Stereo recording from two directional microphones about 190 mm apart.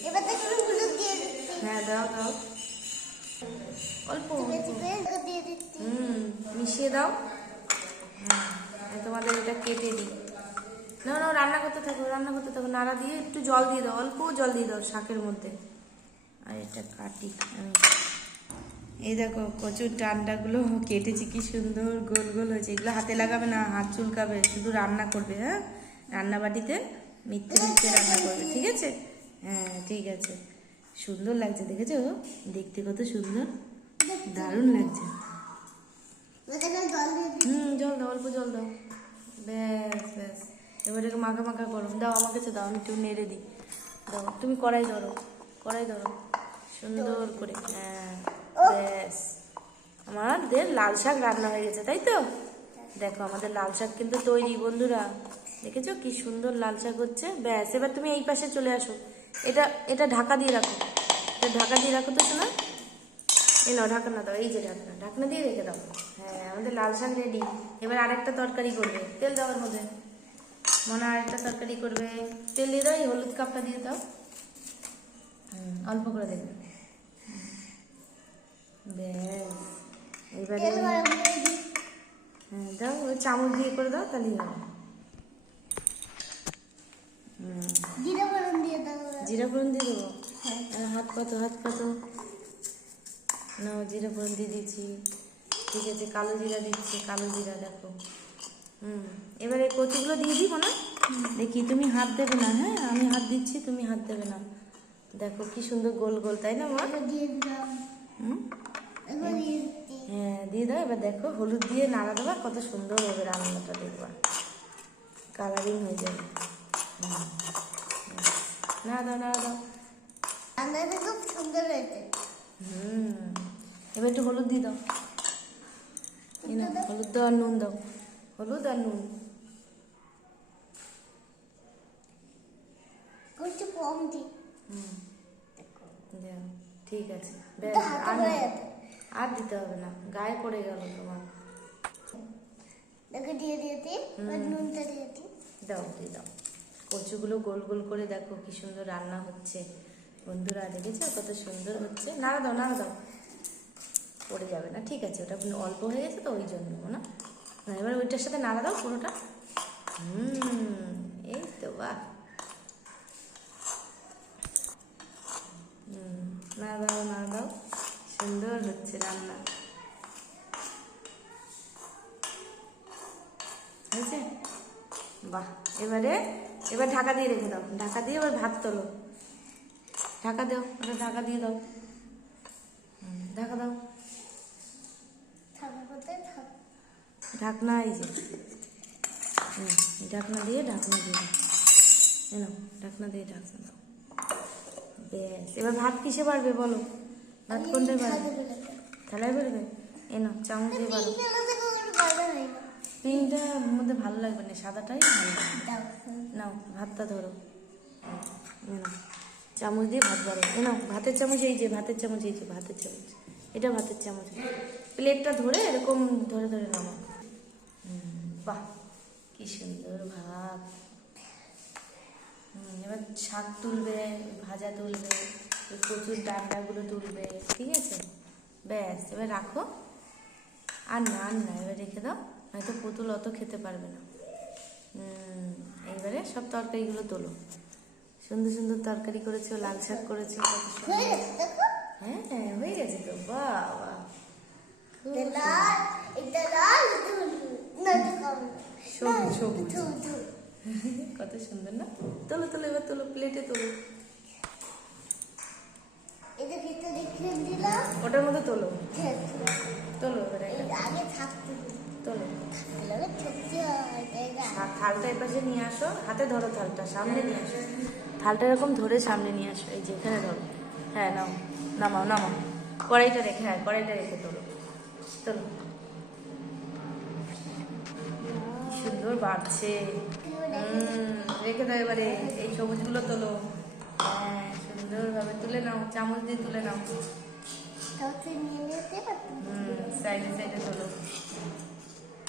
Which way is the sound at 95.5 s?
5° right (ahead or behind).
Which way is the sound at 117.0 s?
5° left (ahead or behind).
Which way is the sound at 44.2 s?
10° right (ahead or behind).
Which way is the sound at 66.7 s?
10° right (ahead or behind).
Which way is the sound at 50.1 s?
10° right (ahead or behind).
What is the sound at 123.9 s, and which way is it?
Speech, 20° left (ahead or behind).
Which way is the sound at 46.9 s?
10° right (ahead or behind).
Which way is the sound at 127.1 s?
20° left (ahead or behind).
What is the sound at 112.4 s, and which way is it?
Speech, centre (ahead or behind).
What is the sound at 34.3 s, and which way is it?
Speech, centre (ahead or behind).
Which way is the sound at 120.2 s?
Centre (ahead or behind).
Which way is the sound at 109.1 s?
5° right (ahead or behind).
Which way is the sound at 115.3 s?
5° left (ahead or behind).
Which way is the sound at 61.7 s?
5° right (ahead or behind).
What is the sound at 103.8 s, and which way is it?
A woman's voice, centre (ahead or behind).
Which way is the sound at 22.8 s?
Centre (ahead or behind).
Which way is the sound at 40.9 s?
5° right (ahead or behind).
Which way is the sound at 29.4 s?
10° right (ahead or behind).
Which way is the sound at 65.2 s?
10° right (ahead or behind).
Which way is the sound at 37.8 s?
5° right (ahead or behind).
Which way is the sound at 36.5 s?
15° left (ahead or behind).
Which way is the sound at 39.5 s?
5° right (ahead or behind).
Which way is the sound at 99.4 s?
5° right (ahead or behind).